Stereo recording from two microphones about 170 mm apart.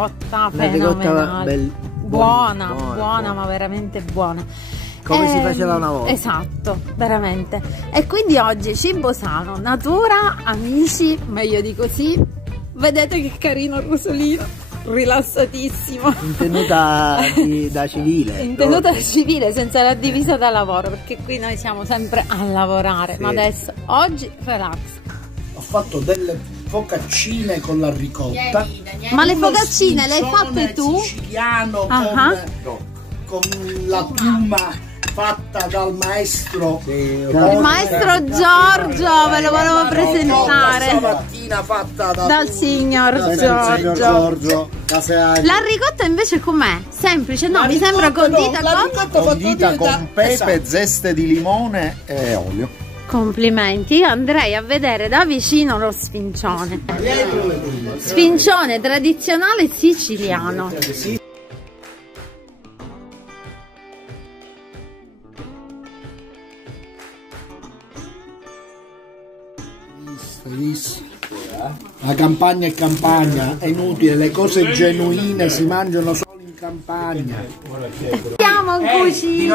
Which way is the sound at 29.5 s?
15° left (ahead or behind).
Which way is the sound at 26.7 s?
5° right (ahead or behind).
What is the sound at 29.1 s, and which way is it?
A woman's voice, 5° left (ahead or behind).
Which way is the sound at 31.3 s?
Centre (ahead or behind).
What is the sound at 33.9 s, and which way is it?
A woman's voice, centre (ahead or behind).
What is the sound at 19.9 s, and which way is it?
A woman's voice, 25° left (ahead or behind).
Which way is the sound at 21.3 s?
40° left (ahead or behind).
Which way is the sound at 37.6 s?
5° left (ahead or behind).